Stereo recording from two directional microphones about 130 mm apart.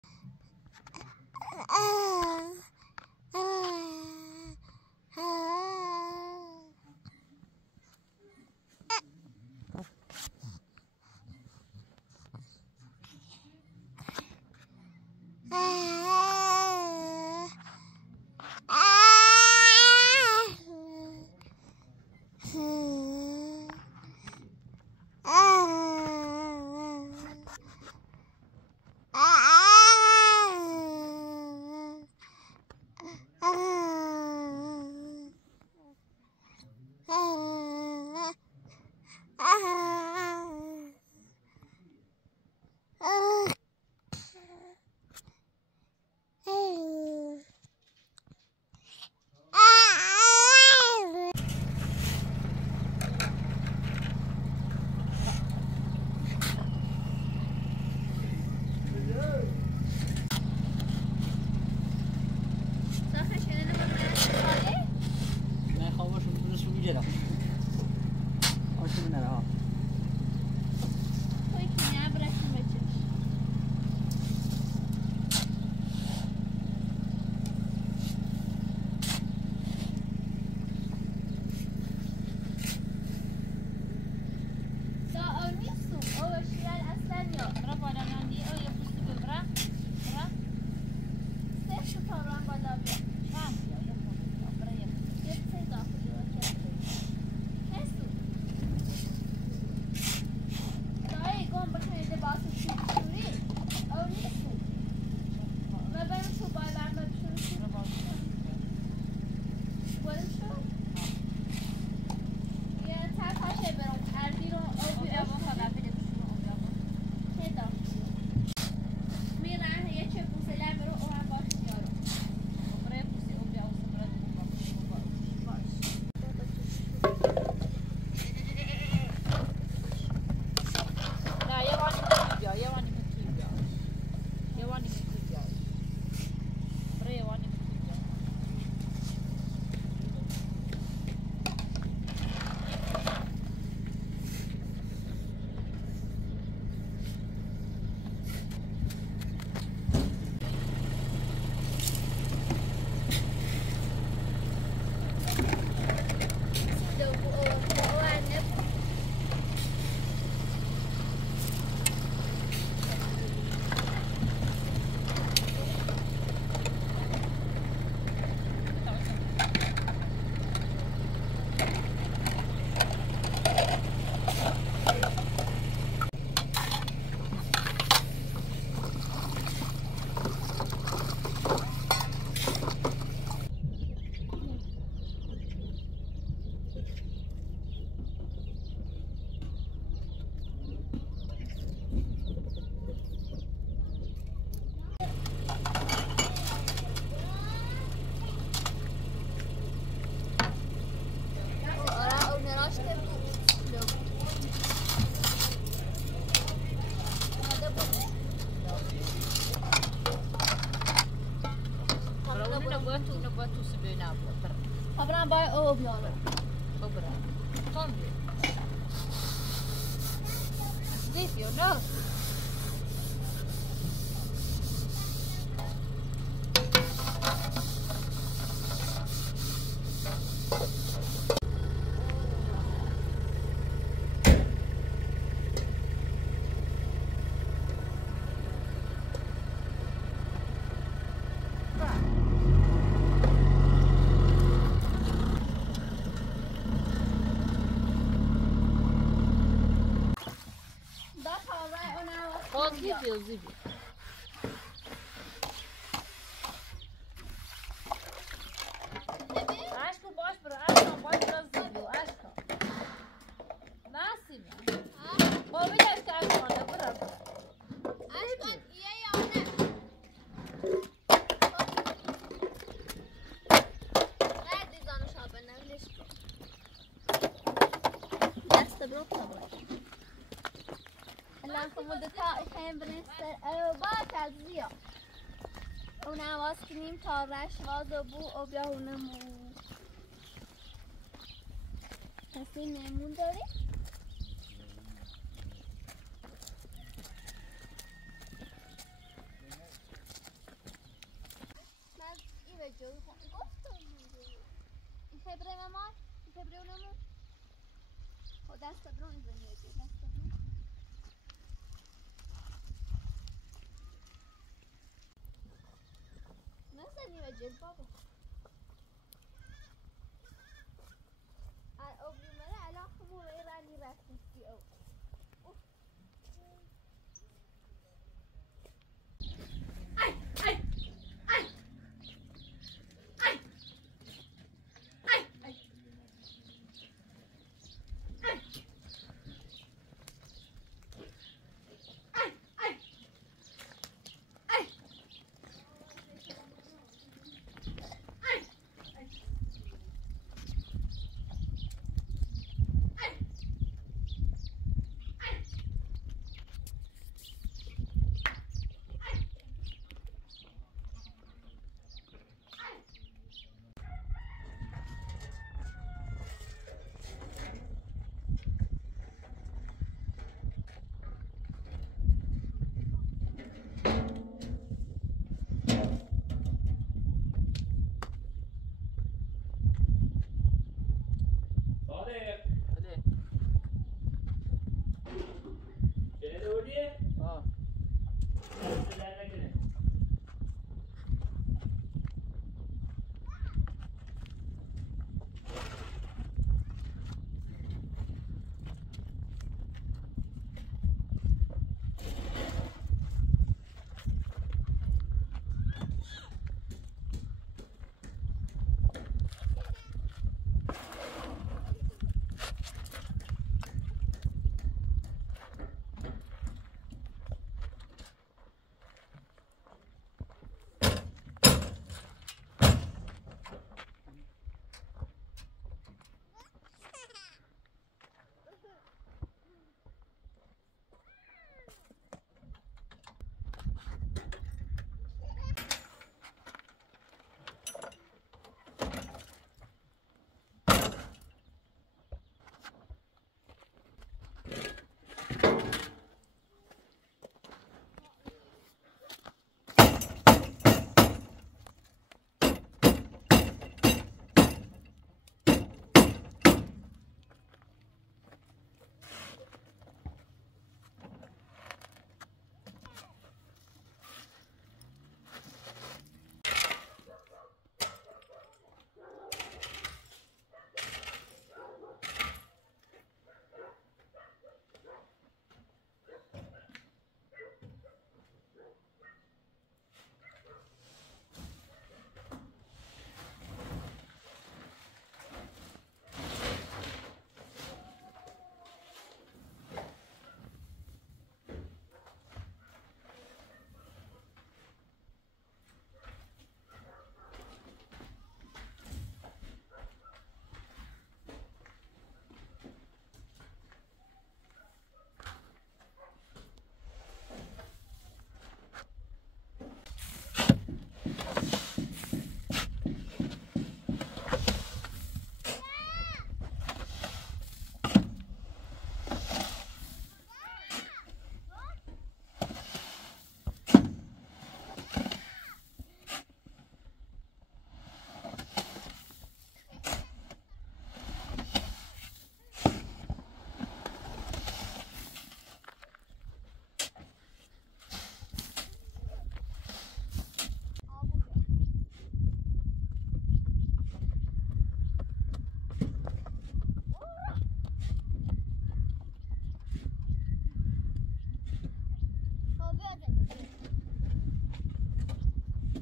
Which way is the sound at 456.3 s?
Centre (ahead or behind).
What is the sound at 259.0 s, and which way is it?
Music, 30° left (ahead or behind).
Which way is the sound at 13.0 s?
20° left (ahead or behind).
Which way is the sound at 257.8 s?
5° right (ahead or behind).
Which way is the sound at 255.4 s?
55° right (ahead or behind).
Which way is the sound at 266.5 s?
40° left (ahead or behind).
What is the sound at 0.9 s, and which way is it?
Babbling, 20° left (ahead or behind).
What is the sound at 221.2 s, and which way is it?
Speech, 25° left (ahead or behind).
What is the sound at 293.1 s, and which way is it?
Speech, 65° left (ahead or behind).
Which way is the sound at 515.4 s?
20° left (ahead or behind).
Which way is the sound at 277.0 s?
15° left (ahead or behind).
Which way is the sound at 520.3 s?
35° left (ahead or behind).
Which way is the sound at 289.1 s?
25° left (ahead or behind).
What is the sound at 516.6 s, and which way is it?
Vehicle, 10° left (ahead or behind).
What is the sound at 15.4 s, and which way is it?
Babbling, 5° left (ahead or behind).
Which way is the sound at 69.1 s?
25° right (ahead or behind).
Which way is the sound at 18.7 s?
15° left (ahead or behind).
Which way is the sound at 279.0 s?
45° right (ahead or behind).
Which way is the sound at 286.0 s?
Centre (ahead or behind).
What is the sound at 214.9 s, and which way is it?
Speech, 65° left (ahead or behind).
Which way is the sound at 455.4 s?
Centre (ahead or behind).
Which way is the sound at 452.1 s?
Centre (ahead or behind).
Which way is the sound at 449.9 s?
5° left (ahead or behind).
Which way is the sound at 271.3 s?
10° left (ahead or behind).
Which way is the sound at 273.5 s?
15° left (ahead or behind).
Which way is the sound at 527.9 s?
20° left (ahead or behind).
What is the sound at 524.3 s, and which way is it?
Vehicle, 20° left (ahead or behind).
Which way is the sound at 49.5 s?
20° left (ahead or behind).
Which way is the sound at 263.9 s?
35° left (ahead or behind).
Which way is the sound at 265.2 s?
35° left (ahead or behind).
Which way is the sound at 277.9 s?
5° left (ahead or behind).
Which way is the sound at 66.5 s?
60° right (ahead or behind).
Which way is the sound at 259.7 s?
30° left (ahead or behind).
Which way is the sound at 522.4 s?
20° left (ahead or behind).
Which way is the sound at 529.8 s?
20° left (ahead or behind).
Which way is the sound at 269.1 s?
35° left (ahead or behind).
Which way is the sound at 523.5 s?
5° right (ahead or behind).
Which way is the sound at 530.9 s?
25° left (ahead or behind).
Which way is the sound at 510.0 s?
10° left (ahead or behind).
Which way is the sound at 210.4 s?
35° left (ahead or behind).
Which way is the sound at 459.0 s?
15° left (ahead or behind).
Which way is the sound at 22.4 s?
40° left (ahead or behind).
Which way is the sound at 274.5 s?
5° left (ahead or behind).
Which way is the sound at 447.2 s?
65° left (ahead or behind).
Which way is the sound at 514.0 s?
10° left (ahead or behind).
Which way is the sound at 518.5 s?
20° left (ahead or behind).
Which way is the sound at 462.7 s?
25° left (ahead or behind).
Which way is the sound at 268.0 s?
30° right (ahead or behind).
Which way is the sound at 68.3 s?
Centre (ahead or behind).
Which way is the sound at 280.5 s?
Centre (ahead or behind).